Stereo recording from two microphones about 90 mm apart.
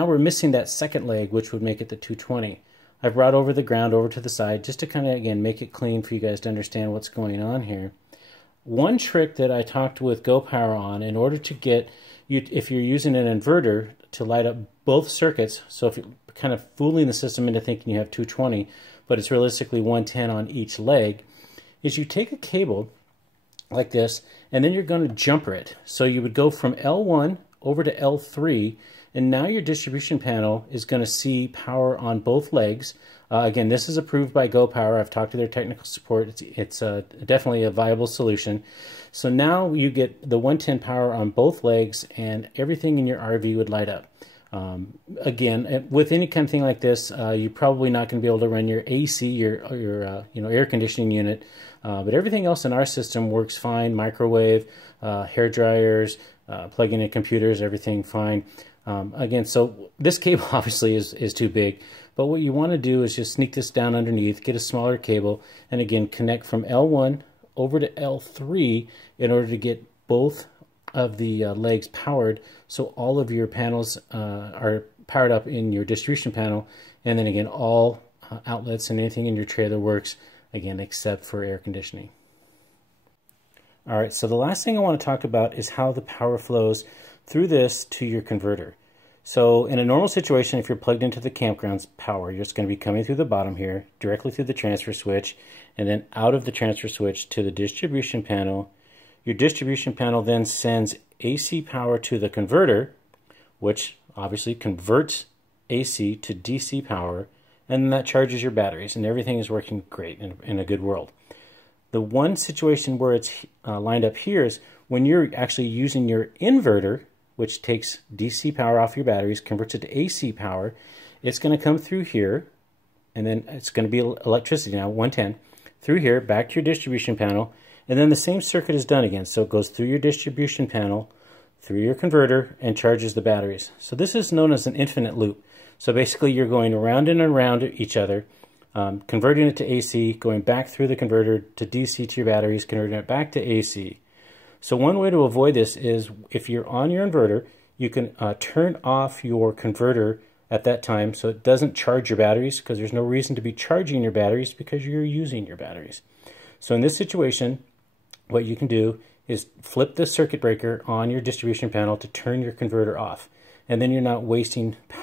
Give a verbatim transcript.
Now we're missing that second leg, which would make it the two twenty. I've brought over the ground over to the side just to kind of, again, make it clean for you guys to understand what's going on here. One trick that I talked with GoPower on, in order to get, you, if you're using an inverter to light up both circuits, so if you're kind of fooling the system into thinking you have two twenty, but it's realistically one ten on each leg, is you take a cable like this, and then you're going to jumper it. So you would go from L one over to L three, and now your distribution panel is going to see power on both legs. Uh, again, this is approved by GoPower. I've talked to their technical support. It's, it's uh, definitely a viable solution. So now you get the one ten power on both legs, and everything in your R V would light up. Um, again, with any kind of thing like this, uh, you're probably not going to be able to run your A C, your, your uh, you know, air conditioning unit, uh, but everything else in our system works fine. Microwave, uh, hair dryers, uh, plugging in computers, everything fine. Um, again, so this cable obviously is, is too big, but what you want to do is just sneak this down underneath, get a smaller cable, and again, connect from L one over to L three in order to get both of the uh, legs powered, so all of your panels uh, are powered up in your distribution panel, and then again, all uh, outlets and anything in your trailer works, again, except for air conditioning. All right, so the last thing I want to talk about is how the power flows through this to your converter. So in a normal situation, if you're plugged into the campground's power, you're just going to be coming through the bottom here, directly through the transfer switch, and then out of the transfer switch to the distribution panel. Your distribution panel then sends A C power to the converter, which obviously converts A C to D C power, and then that charges your batteries, and everything is working great in, in a good world. The one situation where it's uh, lined up here is when you're actually using your inverter, which takes D C power off your batteries, converts it to A C power. It's going to come through here, and then it's going to be electricity now, one ten, through here, back to your distribution panel, and then the same circuit is done again. So it goes through your distribution panel, through your converter, and charges the batteries. So this is known as an infinite loop. So basically you're going around and around each other, um, converting it to A C, going back through the converter to D C to your batteries, converting it back to A C. So one way to avoid this is if you're on your inverter, you can uh, turn off your converter at that time so it doesn't charge your batteries, because there's no reason to be charging your batteries because you're using your batteries. So in this situation, what you can do is flip the circuit breaker on your distribution panel to turn your converter off, and then you're not wasting power.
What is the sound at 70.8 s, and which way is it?
Speech, 45° left (ahead or behind).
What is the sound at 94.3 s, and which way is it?
Speech, 25° left (ahead or behind).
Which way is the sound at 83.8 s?
30° left (ahead or behind).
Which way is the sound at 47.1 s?
40° left (ahead or behind).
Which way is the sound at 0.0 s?
40° left (ahead or behind).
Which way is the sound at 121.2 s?
40° left (ahead or behind).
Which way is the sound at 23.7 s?
45° left (ahead or behind).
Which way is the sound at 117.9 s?
30° left (ahead or behind).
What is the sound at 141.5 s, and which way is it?
Speech, 35° left (ahead or behind).